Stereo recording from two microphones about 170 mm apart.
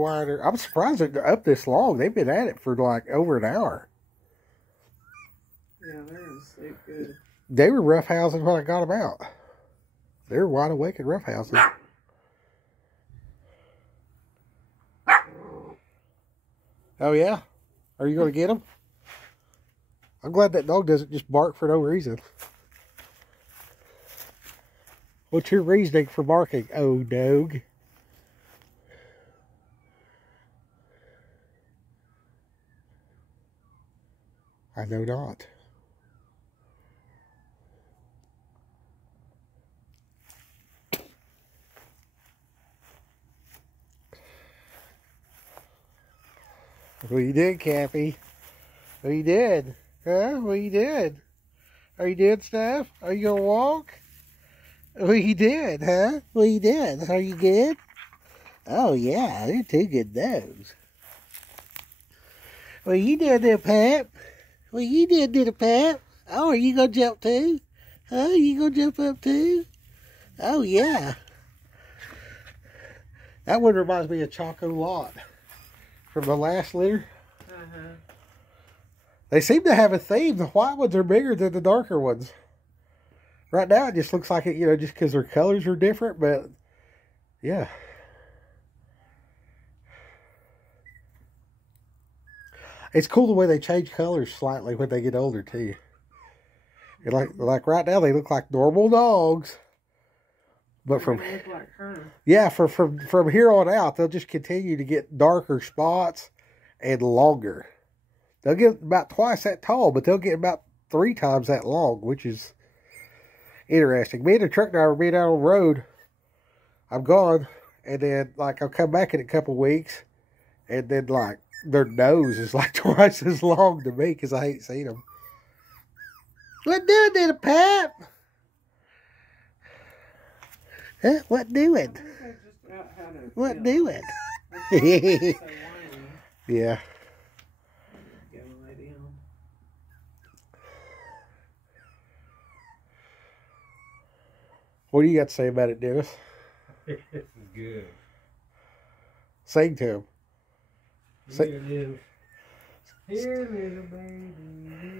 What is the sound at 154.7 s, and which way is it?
Speech, centre (ahead or behind).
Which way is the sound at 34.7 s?
20° left (ahead or behind).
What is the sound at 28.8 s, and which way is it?
Sniff, 10° left (ahead or behind).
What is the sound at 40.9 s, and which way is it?
Chop, 40° left (ahead or behind).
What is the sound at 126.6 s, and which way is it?
Speech, centre (ahead or behind).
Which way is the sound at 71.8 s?
5° right (ahead or behind).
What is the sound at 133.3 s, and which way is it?
Speech, centre (ahead or behind).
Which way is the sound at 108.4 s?
10° left (ahead or behind).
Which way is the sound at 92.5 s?
15° left (ahead or behind).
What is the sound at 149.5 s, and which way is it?
Speech, centre (ahead or behind).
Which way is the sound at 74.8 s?
Centre (ahead or behind).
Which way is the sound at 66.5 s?
Centre (ahead or behind).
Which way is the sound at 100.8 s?
10° left (ahead or behind).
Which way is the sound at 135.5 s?
5° left (ahead or behind).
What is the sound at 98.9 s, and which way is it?
Speech, 25° left (ahead or behind).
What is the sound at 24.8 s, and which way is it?
Speech, 5° left (ahead or behind).